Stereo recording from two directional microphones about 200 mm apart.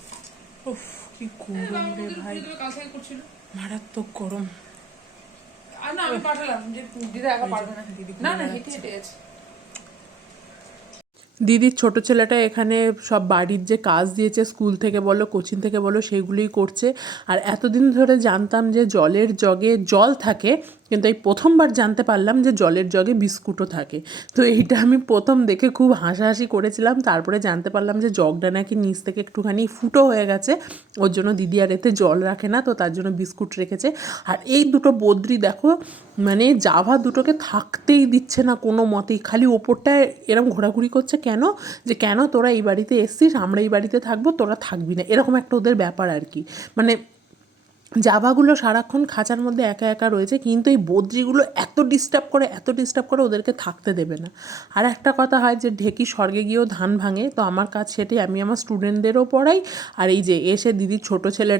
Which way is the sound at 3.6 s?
Centre (ahead or behind).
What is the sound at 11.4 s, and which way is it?
Speech, 25° right (ahead or behind).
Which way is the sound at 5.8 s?
35° left (ahead or behind).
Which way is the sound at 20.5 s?
20° right (ahead or behind).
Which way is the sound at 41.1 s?
25° right (ahead or behind).